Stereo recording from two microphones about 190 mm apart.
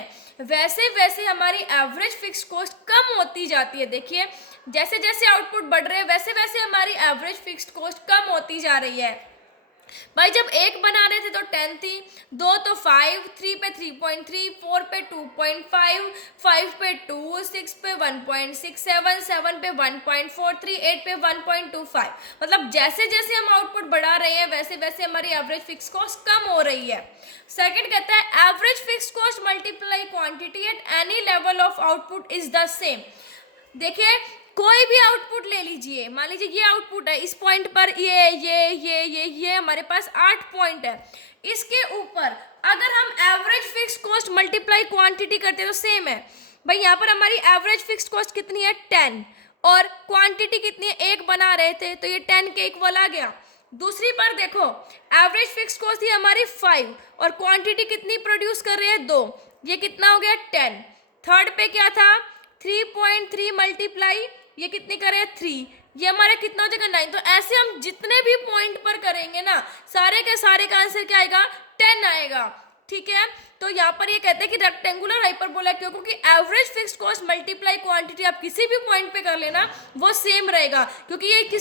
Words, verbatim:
वैसे वैसे हमारी एवरेज फिक्स्ड कॉस्ट कम होती जाती है। देखिए जैसे जैसे आउटपुट बढ़ रहे हैं वैसे वैसे हमारी एवरेज फिक्स्ड कॉस्ट कम होती जा रही है। भाई जब एक बना रहे थे तो टेन थी, दो तो फाइव, थ्री पे थ्री पॉइंट थ्री, फोर पे टू पॉइंट फाइव, फाइव पे टू, सिक्स पे one point six seven, seven पे one point four three, eight पे वन पॉइंट टू फाइव। मतलब जैसे जैसे हम आउटपुट बढ़ा रहे हैं वैसे वैसे हमारी एवरेज फिक्स कॉस्ट कम हो रही है। सेकंड कहता है average fix cost multiply quantity at any level of output is the same. देखिए कोई भी आउटपुट ले लीजिए, मान लीजिए ये आउटपुट है, इस पॉइंट पर ये ये ये ये ये हमारे पास आठ पॉइंट है, इसके ऊपर अगर हम average fix cost multiply quantity करते हैं तो सेम है। भाई यहाँ पर हमारी एवरेज फिक्स कॉस्ट कितनी है टेन और क्वांटिटी कितनी है, एक बना रहे थे तो ये टेन के इक्वल आ गया। दूसरी पर देखो एवरेज फिक्स कॉस्ट थी हमारी फाइव और क्वांटिटी कितनी प्रोड्यूस कर रहे हैं दो, ये कितना हो गया टेन। थर्ड पे क्या था थ्री पॉइंट थ्री मल्टीप्लाई ये कितने करे थ्री, ये हमारा कितना हो जाएगा नाइन। तो ऐसे हम जितने भी पॉइंट पर करेंगे ना सारे के सारे का आंसर क्या आएगा टेन आएगा। ठीक है, तो यहाँ पर ये कहते हैं कि रेक्टेंगुलर हाइपरबोला क्यों, क्योंकि average fixed cost multiply quantity आप किसी भी पॉइंट पे कर लेना वो सेम रहेगा, क्योंकि ये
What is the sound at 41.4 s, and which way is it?
A woman's voice, 60° left (ahead or behind).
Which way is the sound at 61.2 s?
60° left (ahead or behind).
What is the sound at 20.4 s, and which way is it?
A woman's voice, 55° left (ahead or behind).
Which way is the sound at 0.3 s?
55° left (ahead or behind).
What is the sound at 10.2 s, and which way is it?
A woman's voice, 60° left (ahead or behind).